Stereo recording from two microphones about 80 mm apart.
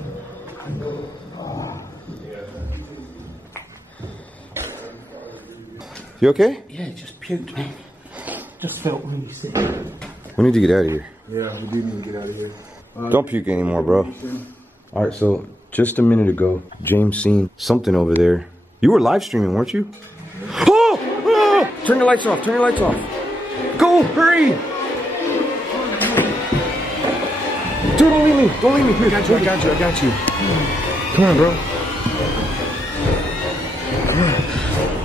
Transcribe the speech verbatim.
You okay? Yeah, it just puked me. Just felt really sick. We need to get out of here. Yeah, we do need to get out of here. Uh, Don't puke anymore, bro. Alright, so just a minute ago, James seen something over there. You were live streaming, weren't you? Oh! Oh! Turn the lights off, turn the lights off. Go, hurry! Dude, don't leave me, don't leave me. Here, I got you, I got you, I got you. Come on, bro.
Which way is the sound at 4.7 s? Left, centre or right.
Left.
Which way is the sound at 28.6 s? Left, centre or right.
Centre.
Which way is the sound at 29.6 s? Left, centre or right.
Centre.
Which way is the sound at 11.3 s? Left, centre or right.
Right.